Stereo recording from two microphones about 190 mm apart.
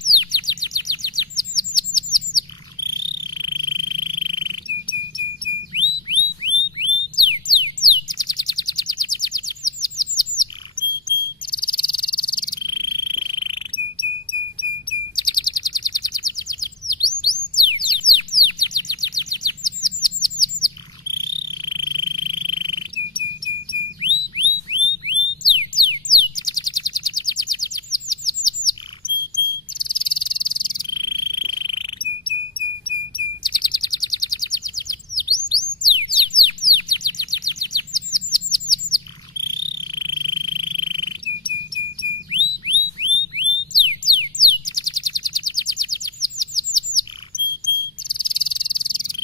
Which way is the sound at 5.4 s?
25° left (ahead or behind).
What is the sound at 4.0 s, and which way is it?
Insect, 25° left (ahead or behind).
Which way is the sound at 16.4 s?
20° left (ahead or behind).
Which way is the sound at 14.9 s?
25° left (ahead or behind).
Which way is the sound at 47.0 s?
20° left (ahead or behind).